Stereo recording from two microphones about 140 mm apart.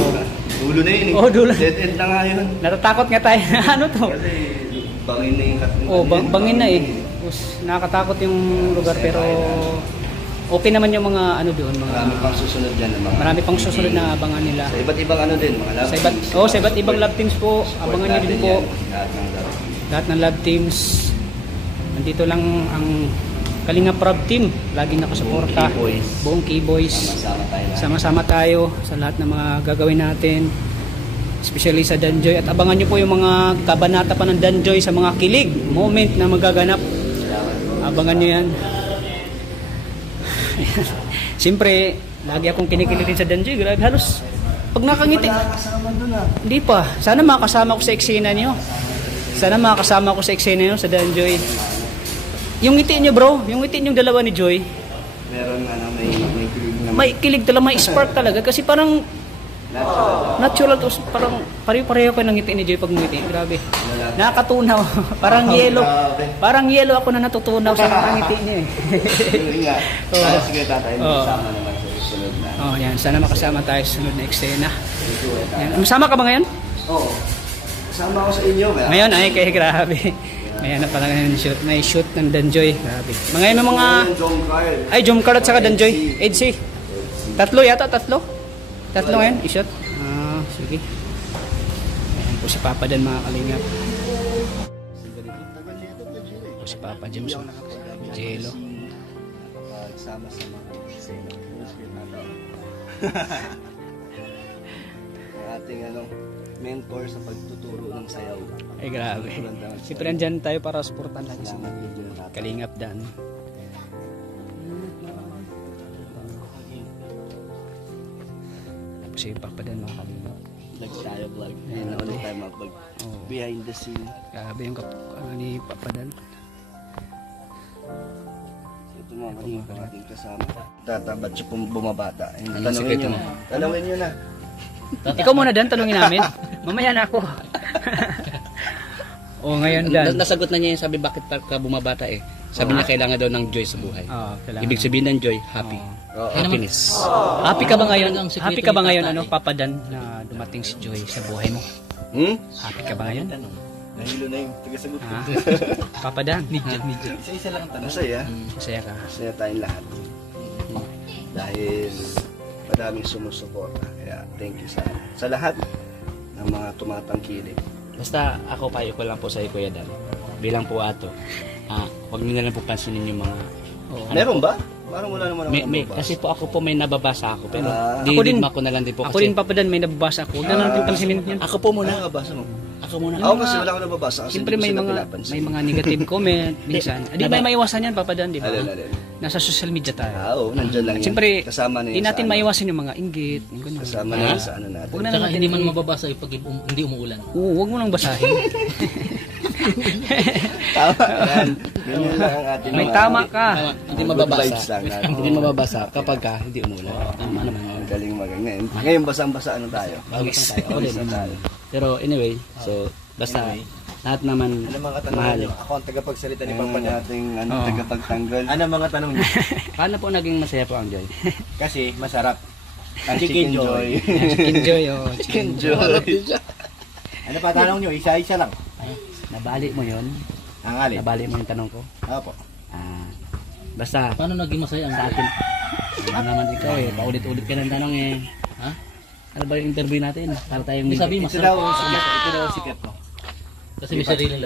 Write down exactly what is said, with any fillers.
Dulo na yun eh. Oh, dulo. Dead end na nga yun. Natatakot nga tayo. Ano to? Kasi bangin na yung kat. Oh, bang, bangin na eh. Us, nakakatakot yung lugar pero okay naman yung mga ano doon. Mga, marami pang susunod dyan. Mga marami pang susunod na abangan nila. Sa iba't ibang ano din, mga love sa iba't, teams. Oh, sa iba't ibang love teams po. Abangan nyo din po. Lahat ng love teams. Lahat ng love teams. Nandito lang ang Kalinga Prab team. Laging nakasuporta. Buong K-Boys. Sama-sama tayo. Sama-sama tayo sa lahat ng mga gagawin natin. Especially sa Danjoy. At abangan nyo po yung mga kabanata pa ng Danjoy sa mga kilig. Moment na magaganap. Abangan nyo yan. Siyempre, lagi akong kinikilig din sa Danjoy. Grabe, halos pag nakangiti. Hindi pa. Sana makasama ko sa eksena nyo. Sana makasama ko sa eksena nyo sa Danjoy. Yung ngiti nyo bro, yung ngiti nyo dalawa ni Joy. Meron na may, may kilig naman. May kilig talaga, may spark talaga. Kasi parang natural. Natural to. Parang pare-pareho ko ng ngiti ni Joy pag ngiti. Grabe. Nakakatunaw. Parang oh, yellow. Grabe. Parang yellow ako na natutunaw sa mga ngiti niya eh. Yun nga. Sana sige tatay, makasama naman sa susunod na. Oh, yan. Sana makasama tayo sa sunod na eksena. Masama ka ba ngayon? Oo. Kasama ako sa inyo. Kaya. Ngayon ay kaya grabe. Ngayon na pala ngayon shoot. May shoot ng Danjoy. Grabe. Mga yun mga... Ay, Jomcar at saka Danjoy. Edsi. Tatlo yata, tatlo. Tatlo ngayon, i-shot. Ah, sige. Ayan po si Papa Dan mga kalingap. Po si Papa James. Jello. Nakapag-sama sa mga eksena. Ang ating ano, mentor sa pagtuturo ng sayaw. Ay grabe. Siyempre andyan tayo para supportan lagi sa mga Kalingap Dan. Si Papa Dan mga kalingap. Vlog tayo vlog. Ayun na ulit tayo mag behind the scene. Grabe yung ano ni Papa Dan. Ito mga kalingap ang ating kasama. Tatabat siya pong bumabata. Tanungin nyo na. Tanungin nyo na. Ikaw muna Dan, tanungin namin. Mamaya na ako. O ngayon Dan. Nasagot na niya yung sabi bakit ka bumabata eh. Sabi niya kailangan daw ng joy sa buhay. Ibig sabihin ng joy, happy. Oh, happiness. Oh. Happy ka ba ngayon? Happy ka ba ngayon ano, Papa Dan, na dumating si Joy sa buhay mo? Hmm? Happy ka ba ngayon? Nahilo na yung tigasagot ko. Papa Dan, medyo, medyo. Isa-isa lang ang tanong. Masaya. Masaya ka. Masaya tayong lahat. Hmm. Dahil madaming sumusuporta. Kaya thank you sa sa lahat ng mga tumatangkilik. Basta ako payo ko lang po sa iyo, Kuya Dan. Bilang po ato, ah, huwag niyo na lang po pansinin yung mga... Oh, meron ba? Parang wala naman may, may, kasi po ako po may nababasa ako pero ah, di, ako din ako na lang din po kasi ako din Papa Dan may nababasa ako. Huwag na natin pansinin yan. Ako po muna. Ano nababasa mo? Ako muna. Ako kasi wala akong nababasa kasi siyempre may mga may mga negative comment minsan. Hindi may maiwasan yan Papa Dan, di ba? Nasa social media tayo. Ah, oo, nandiyan lang yan. Siyempre kasama niya. Hindi natin maiwasan yung mga inggit, yung ganun. Kasama niya sa ano natin. Huwag na lang hindi man mababasa pag hindi umuulan. Oo, huwag mo nang basahin. Tama yan. Ganyan lang ang ating may tama ka. Hindi mababasa. Hindi mababasa kapag ka hindi umulan. Tama naman. Ang galing magaling. Ngayon basang-basa ano tayo? Basang tayo. Pero anyway, so basta lahat naman mahal. Ako ang tagapagsalita ni Papa nating ano tagapagtanggol. Ano mga tanong niyo? Paano po naging masaya po ang Joy? Kasi masarap. Ang Chicken Joy. Chicken Joy oh. Chicken Joy. Ano pa tanong niyo? Isa-isa lang. Nabali mo yun? Ang alin? Nabali mo yung tanong ko? Opo. Ah, basta. Paano naging masaya ang sa atin? Ano naman ikaw eh. Paulit-ulit ka ng tanong eh. Ha? Ano ba yung interview natin? Para tayong... Sabi masarap. Ito daw sikat ko. Kasi may sarili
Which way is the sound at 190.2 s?
25° left (ahead or behind).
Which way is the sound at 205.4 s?
60° left (ahead or behind).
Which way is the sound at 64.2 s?
20° right (ahead or behind).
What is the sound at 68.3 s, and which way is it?
Speech, 20° left (ahead or behind).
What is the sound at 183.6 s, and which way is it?
Speech, 25° left (ahead or behind).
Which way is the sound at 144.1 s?
5° right (ahead or behind).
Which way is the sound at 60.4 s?
10° right (ahead or behind).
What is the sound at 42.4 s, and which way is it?
Speech, 10° right (ahead or behind).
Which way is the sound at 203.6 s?
45° left (ahead or behind).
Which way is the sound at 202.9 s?
5° right (ahead or behind).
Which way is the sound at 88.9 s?
20° right (ahead or behind).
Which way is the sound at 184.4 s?
5° left (ahead or behind).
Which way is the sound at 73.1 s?
15° right (ahead or behind).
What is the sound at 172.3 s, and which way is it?
Speech, 50° left (ahead or behind).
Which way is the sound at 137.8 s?
5° right (ahead or behind).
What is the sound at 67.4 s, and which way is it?
Speech, centre (ahead or behind).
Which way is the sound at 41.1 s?
25° right (ahead or behind).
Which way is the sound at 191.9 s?
Centre (ahead or behind).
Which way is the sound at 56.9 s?
5° right (ahead or behind).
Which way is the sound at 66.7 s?
15° right (ahead or behind).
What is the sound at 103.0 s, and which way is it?
Speech, 20° left (ahead or behind).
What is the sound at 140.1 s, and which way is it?
A man's voice, 55° left (ahead or behind).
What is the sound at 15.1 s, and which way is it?
A man's voice, 25° left (ahead or behind).